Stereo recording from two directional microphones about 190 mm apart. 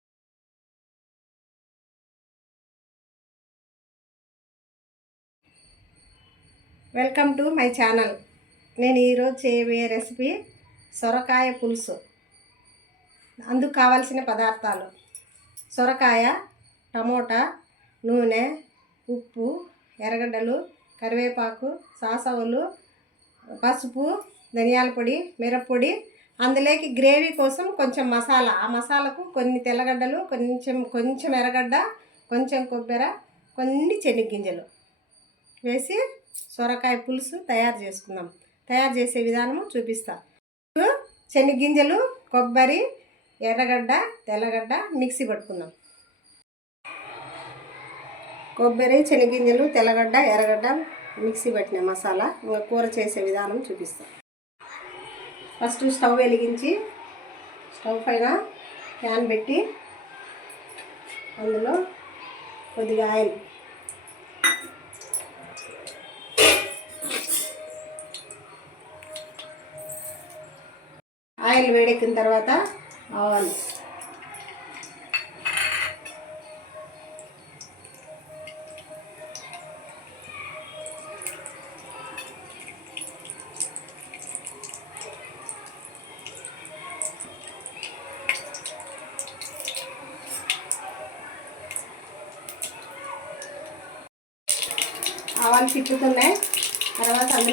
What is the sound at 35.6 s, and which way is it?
A woman's voice, 70° right (ahead or behind).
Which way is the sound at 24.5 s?
70° right (ahead or behind).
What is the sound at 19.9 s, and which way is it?
A woman's voice, 70° right (ahead or behind).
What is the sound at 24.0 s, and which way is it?
Speech, 45° right (ahead or behind).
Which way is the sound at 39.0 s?
70° right (ahead or behind).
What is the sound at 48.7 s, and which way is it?
Speech, 60° right (ahead or behind).